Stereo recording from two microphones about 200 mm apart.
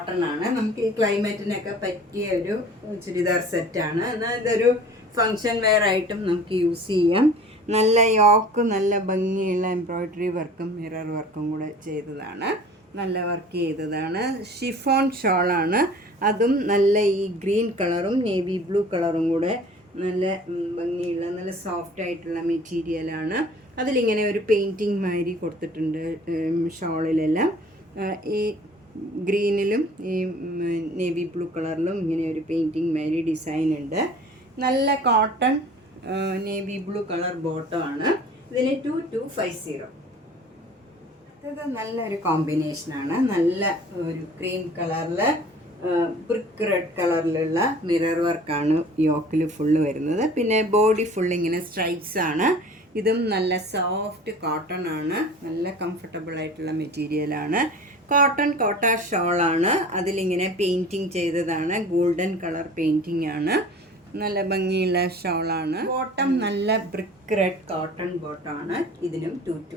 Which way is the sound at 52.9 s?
50° right (ahead or behind).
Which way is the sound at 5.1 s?
20° right (ahead or behind).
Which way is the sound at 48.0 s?
25° right (ahead or behind).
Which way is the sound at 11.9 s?
55° right (ahead or behind).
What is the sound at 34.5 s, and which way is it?
A woman's voice, 50° right (ahead or behind).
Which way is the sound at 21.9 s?
40° right (ahead or behind).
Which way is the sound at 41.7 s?
10° right (ahead or behind).